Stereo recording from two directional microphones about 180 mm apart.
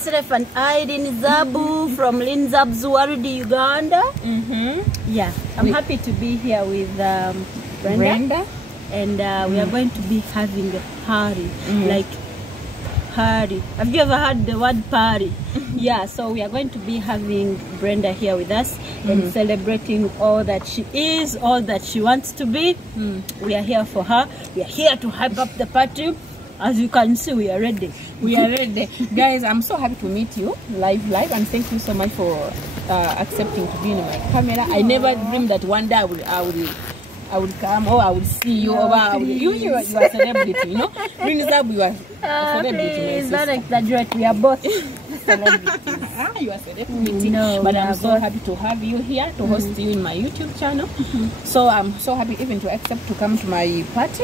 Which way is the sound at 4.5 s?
35° right (ahead or behind).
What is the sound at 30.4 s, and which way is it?
Speech, 30° right (ahead or behind).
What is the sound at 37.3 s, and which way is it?
A woman's voice, 30° right (ahead or behind).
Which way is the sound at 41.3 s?
40° right (ahead or behind).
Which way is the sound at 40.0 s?
5° right (ahead or behind).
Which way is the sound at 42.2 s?
Centre (ahead or behind).